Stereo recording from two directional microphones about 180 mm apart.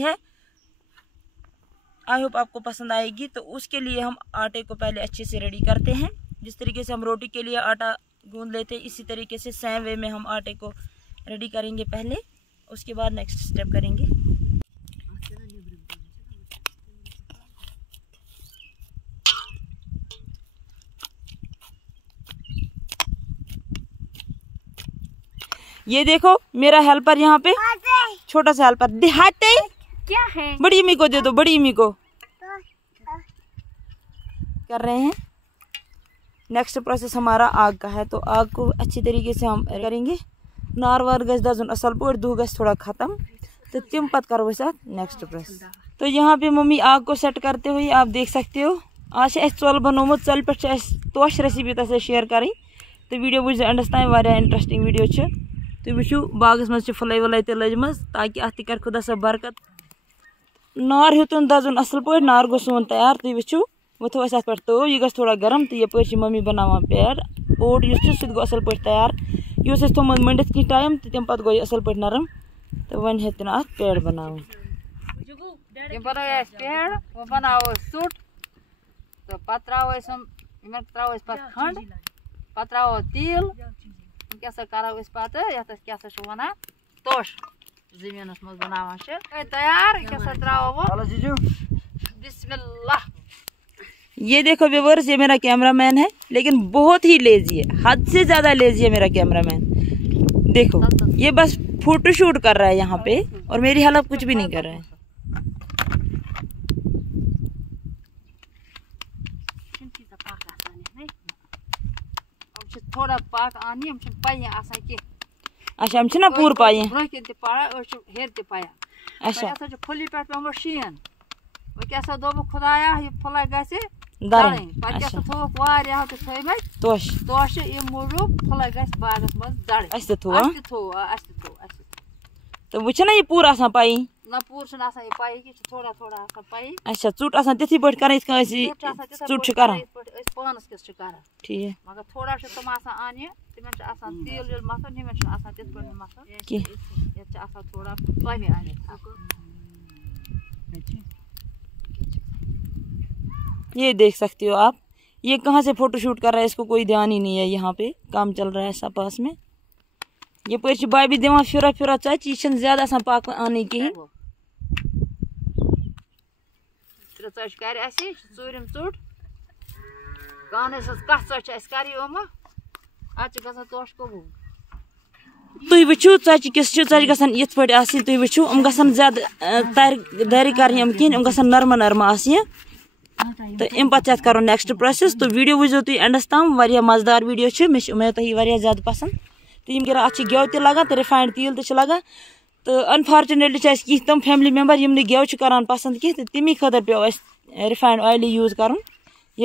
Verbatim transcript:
है। I hope आपको पसंद आएगी। तो उसके लिए हम आटे को पहले अच्छे से रेडी करते हैं। जिस तरीके से हम रोटी के लिए आटा गूंद लेते हैं, इसी तरीके से सेम वे में हम आटे को रेडी करेंगे पहले, उसके बाद नेक्स्ट स्टेप करेंगे। ये देखो मेरा हेल्पर यहाँ पे, छोटा सा हेल्पर दिहाते क्या है, बड़ी अम्मी को दे दो, बड़ी अम्मी को कर रहे हैं। नेक्स्ट प्रोसेस हमारा आग का है, तो आग को अच्छी तरीके से हम करेंगे। नार वार गज दजन असल पे दू गज थोड़ा खत्म, तो तिम पत करो साथ नेक्स्ट प्रोसेस। तो यहाँ पे मम्मी आग को सेट करते हुए आप देख सकते हो। आज चल बनोमुत चल पे तोश रेसिपी तक शेयर करें, तो वीडियो वो एंडस तान वारिया इंटरेस्टिंग वीडियो। तुम वो बागस मज फुल वुल लजम, ताकि अत कर खुदा सब बरकत। नार हेतुन दजुन असल पे, नार गो सोन तैयार। तुम वो वो थो अत पे तो यह गस थोड़ा गर्म, तो यपर मम्मी बनावान पेड़ ओट सह गो असल पे तैयार। यह थोमुत मंडित कह टाइम, तो तम पे गो असल पे नरम, तो वन हेतन अत पेड़ बनाव। पेड़ वो बनाओ सुट, तो पे त्रो त्रो खंड, पे त्रो तिल, क्या करो पे क्या वन तोश जमीन मज बनावान तैयार। क्या त्रो बिस्मिल्लाह। ये देखो व्यूअर्स, ये मेरा कैमरामैन है, लेकिन बहुत ही लेजी है, हद से ज़्यादा लेजी है मेरा कैमरामैन। देखो ये बस फोटो शूट कर रहा है यहाँ पे, और मेरी हेल्प कुछ भी नहीं कर रहा है। थोड़ा पाक आनी हम पाए आसान की। अच्छा हम ना पूर पाए हेर ते पाया। अच्छा फुली पे पे शीन वो क्या दोब खुदाया ये फुल गि दरन पे थोक वारिया थम तोश तोश यह मूजूब फुल गि बागस मज दड़ अस थो अस थो तो वो ना ये पूर आसान पाई ना पूर आसान ये पाई कि थोड़ा थोड़ा आसान पाई। अच्छा चुट आसान तिथि पे कर चुट कर पानस किस कर ठीक है, मगर थोड़ा तम आसान आने तिमन आसान तेल वेल मसन निमन आसान तिथ पे मसन ये आसान थोड़ा तमे आने। ये देख सकते हो आप, ये कहाँ से फोटो शूट कर रहा है, इसको कोई ध्यान ही नहीं है। यहाँ पे काम चल रहा है सब पास में। ये पे बाय भी दिवान फिरा फिरा चाची ज्यादा आसान पाक आने कहें। चूरम चुट कान कत कर अम तोश कबूल। तुम वो ची किस ची गसान इत पे तुम वो हम गसान ज्यादा दर कर कहें, हम गसान नरम नरम आ तो अम पे करो नेक्स्ट प्रोसेस। तो वीडियो वो तुम एंडस तम वारिया मजेदार वीडियो मे उम्मीद तुम वारिया ज्यादा पसंद। तो यम गिरा अत गेव त लगान, तो रिफाइंड तेल तो लगान। तो अनफॉर्चुनेटली कह तम फैमिली मेम्बर यम गेव करान पसंद कह, तो तमी खतर पे रिफाइंड ऑयल यूज कर।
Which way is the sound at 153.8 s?
Centre (ahead or behind).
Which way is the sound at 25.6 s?
Centre (ahead or behind).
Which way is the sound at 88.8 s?
Centre (ahead or behind).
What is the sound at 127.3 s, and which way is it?
Speech, 20° left (ahead or behind).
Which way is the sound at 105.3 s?
25° right (ahead or behind).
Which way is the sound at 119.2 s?
5° right (ahead or behind).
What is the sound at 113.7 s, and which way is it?
Speech, 20° left (ahead or behind).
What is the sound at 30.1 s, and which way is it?
A woman's voice, 45° right (ahead or behind).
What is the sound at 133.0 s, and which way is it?
Speech, 5° right (ahead or behind).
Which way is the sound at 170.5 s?
10° left (ahead or behind).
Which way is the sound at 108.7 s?
15° left (ahead or behind).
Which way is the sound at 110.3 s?
5° right (ahead or behind).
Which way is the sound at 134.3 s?
20° left (ahead or behind).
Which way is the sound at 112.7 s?
15° left (ahead or behind).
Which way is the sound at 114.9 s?
5° left (ahead or behind).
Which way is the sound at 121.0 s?
Centre (ahead or behind).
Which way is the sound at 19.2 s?
15° left (ahead or behind).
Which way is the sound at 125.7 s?
20° left (ahead or behind).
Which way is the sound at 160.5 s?
Centre (ahead or behind).